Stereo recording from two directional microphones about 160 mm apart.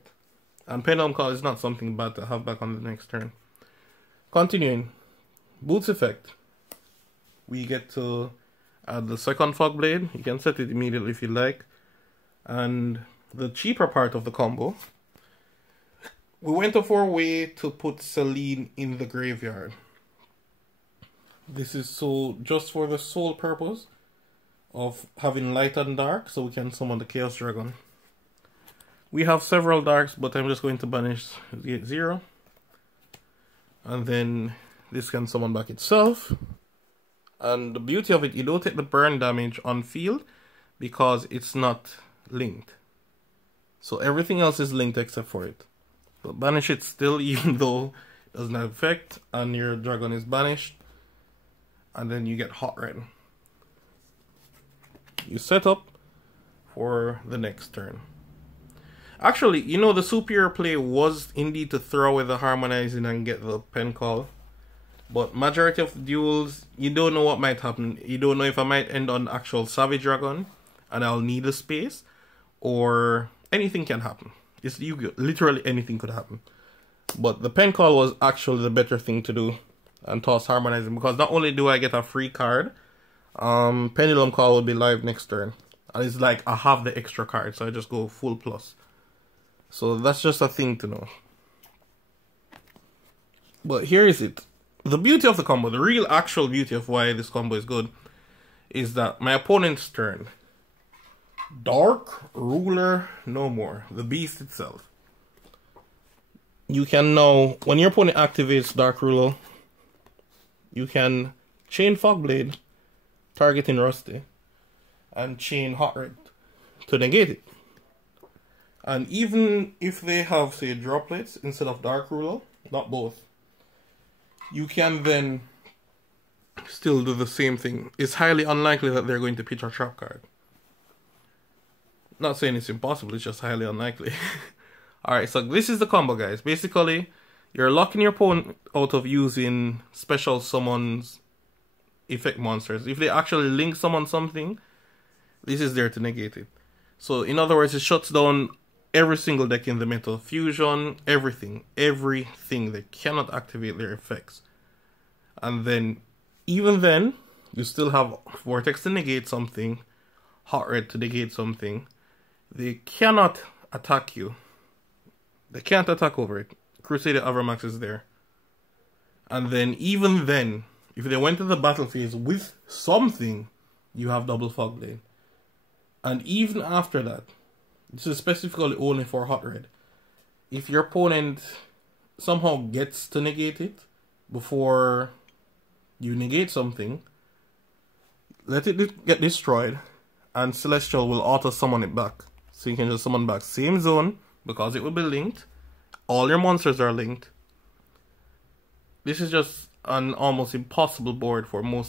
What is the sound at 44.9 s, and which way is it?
Speech, 30° right (ahead or behind).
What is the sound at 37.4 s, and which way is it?
Speech, 30° right (ahead or behind).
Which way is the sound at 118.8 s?
25° right (ahead or behind).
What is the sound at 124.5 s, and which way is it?
Speech, 40° right (ahead or behind).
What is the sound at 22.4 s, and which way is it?
Speech, 30° right (ahead or behind).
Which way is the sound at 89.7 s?
30° right (ahead or behind).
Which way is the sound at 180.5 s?
30° right (ahead or behind).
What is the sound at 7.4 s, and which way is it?
Speech, 20° right (ahead or behind).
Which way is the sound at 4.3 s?
30° right (ahead or behind).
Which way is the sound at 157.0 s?
30° right (ahead or behind).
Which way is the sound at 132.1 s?
5° left (ahead or behind).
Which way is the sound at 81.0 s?
5° right (ahead or behind).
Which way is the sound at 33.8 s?
Centre (ahead or behind).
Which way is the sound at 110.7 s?
45° right (ahead or behind).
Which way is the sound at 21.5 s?
35° right (ahead or behind).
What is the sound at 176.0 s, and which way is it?
Speech, 30° right (ahead or behind).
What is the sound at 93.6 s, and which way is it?
Speech, 40° right (ahead or behind).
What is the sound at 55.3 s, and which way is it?
Speech, 35° right (ahead or behind).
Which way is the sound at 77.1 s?
30° right (ahead or behind).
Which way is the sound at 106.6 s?
40° right (ahead or behind).